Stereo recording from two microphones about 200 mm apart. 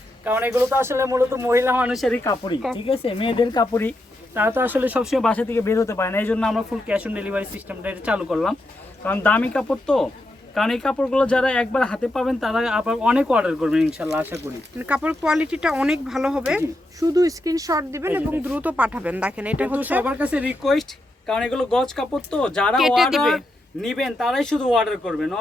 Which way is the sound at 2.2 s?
20° left (ahead or behind).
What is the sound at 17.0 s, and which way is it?
Speech, 15° right (ahead or behind).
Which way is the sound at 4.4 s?
10° right (ahead or behind).